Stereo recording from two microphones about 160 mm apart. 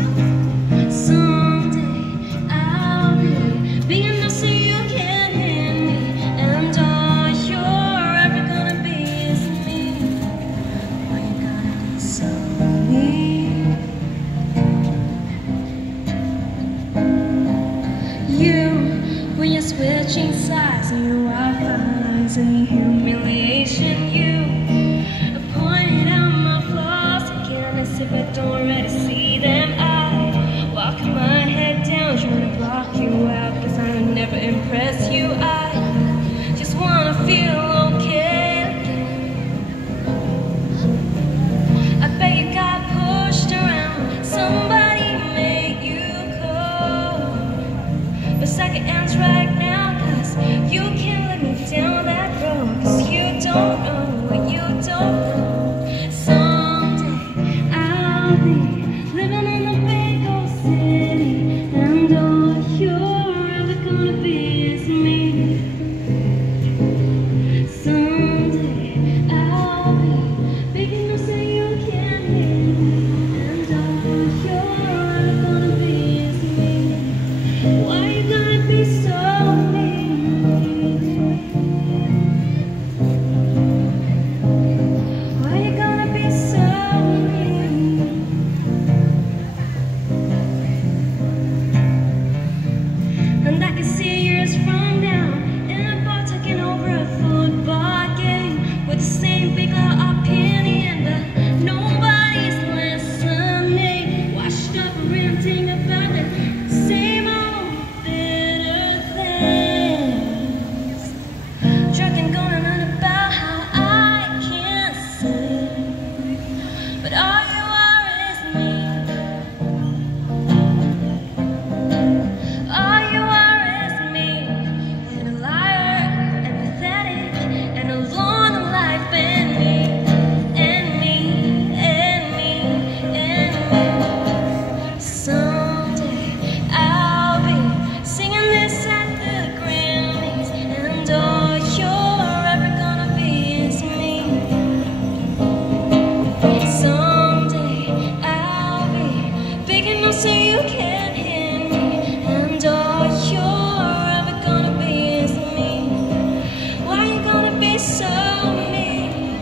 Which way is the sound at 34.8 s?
35° right (ahead or behind).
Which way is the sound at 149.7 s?
35° right (ahead or behind).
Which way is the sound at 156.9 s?
35° right (ahead or behind).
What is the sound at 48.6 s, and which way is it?
Music, 35° right (ahead or behind).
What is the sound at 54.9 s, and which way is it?
Music, 30° right (ahead or behind).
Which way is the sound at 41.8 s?
35° right (ahead or behind).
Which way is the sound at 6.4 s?
30° right (ahead or behind).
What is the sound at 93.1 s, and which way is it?
Music, 10° right (ahead or behind).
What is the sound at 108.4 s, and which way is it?
Music, 40° left (ahead or behind).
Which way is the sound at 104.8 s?
70° left (ahead or behind).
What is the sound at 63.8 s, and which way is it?
Music, 55° left (ahead or behind).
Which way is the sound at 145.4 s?
35° right (ahead or behind).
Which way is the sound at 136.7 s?
30° right (ahead or behind).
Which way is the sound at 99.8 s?
5° right (ahead or behind).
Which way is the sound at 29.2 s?
30° right (ahead or behind).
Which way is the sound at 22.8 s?
35° right (ahead or behind).